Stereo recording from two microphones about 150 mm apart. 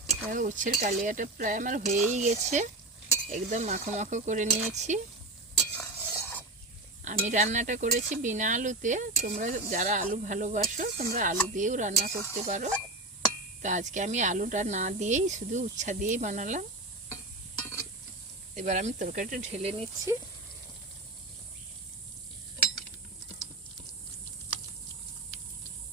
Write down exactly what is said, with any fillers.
উচ্ছের কালিয়াটা প্রায় আমার হয়েই গেছে, একদম মাখো মাখো করে নিয়েছি। আমি রান্নাটা করেছি বিনা আলুতে, তোমরা যারা আলু ভালোবাসো তোমরা আলু দিয়েও রান্না করতে পারো। তো আজকে আমি আলুটা না দিয়েই শুধু উচ্ছা দিয়েই বানালাম। এবার আমি তরকারিটা ঢেলে নিচ্ছি।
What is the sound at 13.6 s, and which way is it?
Speech, 55° right (ahead or behind).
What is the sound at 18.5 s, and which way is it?
Speech, 50° right (ahead or behind).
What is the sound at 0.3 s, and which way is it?
Speech, 60° right (ahead or behind).